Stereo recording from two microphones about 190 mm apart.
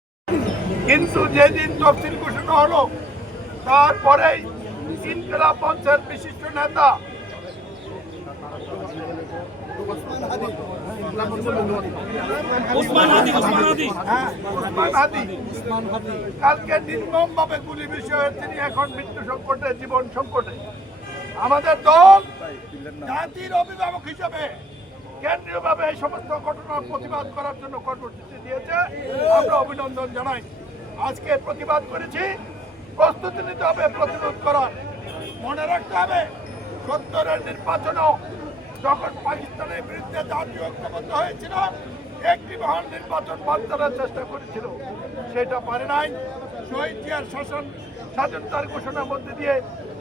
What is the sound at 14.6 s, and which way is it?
Speech, 15° right (ahead or behind).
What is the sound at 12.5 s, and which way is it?
Speech, 45° right (ahead or behind).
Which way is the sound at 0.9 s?
10° right (ahead or behind).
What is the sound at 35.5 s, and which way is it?
Speech, 5° right (ahead or behind).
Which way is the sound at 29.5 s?
10° right (ahead or behind).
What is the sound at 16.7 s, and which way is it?
Speech, 5° right (ahead or behind).